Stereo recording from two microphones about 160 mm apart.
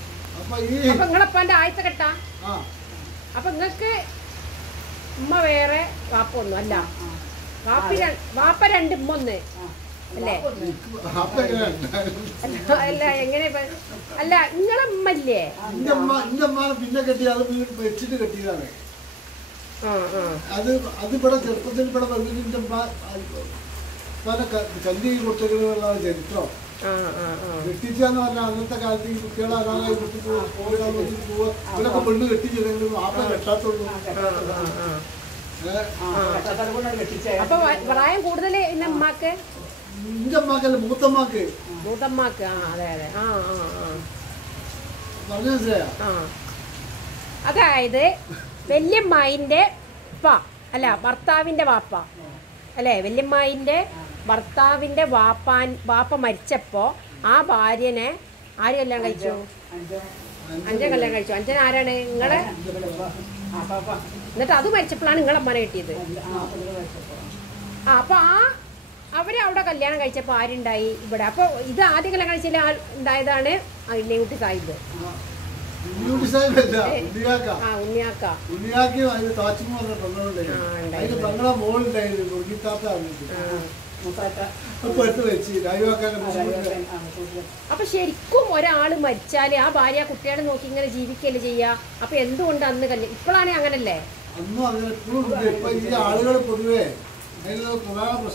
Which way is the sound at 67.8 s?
65° left (ahead or behind).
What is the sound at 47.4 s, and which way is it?
A woman's voice, 75° left (ahead or behind).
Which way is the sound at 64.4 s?
65° left (ahead or behind).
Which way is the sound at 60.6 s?
60° left (ahead or behind).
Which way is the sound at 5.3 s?
90° left.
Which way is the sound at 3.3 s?
85° left.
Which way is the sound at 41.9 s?
70° left (ahead or behind).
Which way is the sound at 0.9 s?
80° left.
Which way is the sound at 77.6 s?
70° left (ahead or behind).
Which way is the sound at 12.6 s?
75° left (ahead or behind).